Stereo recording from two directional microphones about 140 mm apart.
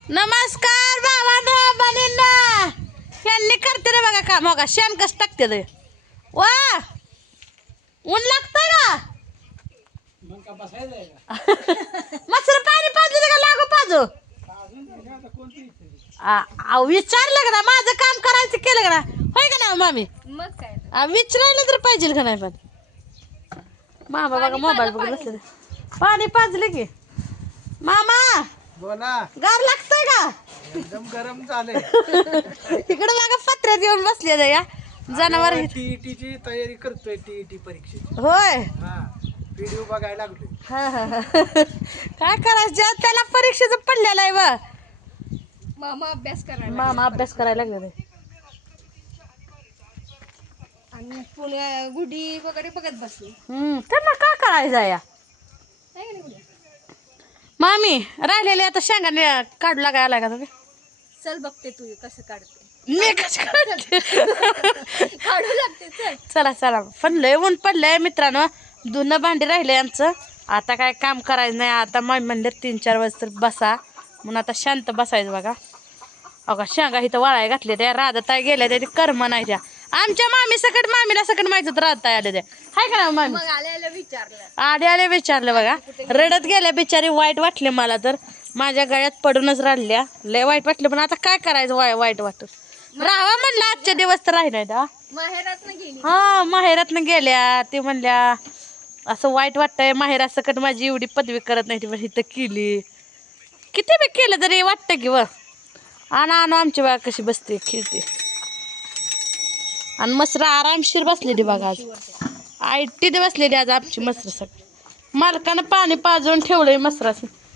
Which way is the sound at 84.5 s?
5° left (ahead or behind).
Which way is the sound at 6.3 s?
10° left (ahead or behind).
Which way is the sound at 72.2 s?
10° left (ahead or behind).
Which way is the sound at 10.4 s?
60° right (ahead or behind).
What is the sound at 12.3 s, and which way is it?
Speech, centre (ahead or behind).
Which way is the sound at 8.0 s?
10° left (ahead or behind).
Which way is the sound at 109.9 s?
30° right (ahead or behind).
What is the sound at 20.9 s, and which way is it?
A woman's voice, 30° left (ahead or behind).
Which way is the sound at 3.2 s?
10° left (ahead or behind).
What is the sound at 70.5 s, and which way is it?
Speech, 5° right (ahead or behind).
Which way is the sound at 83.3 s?
25° right (ahead or behind).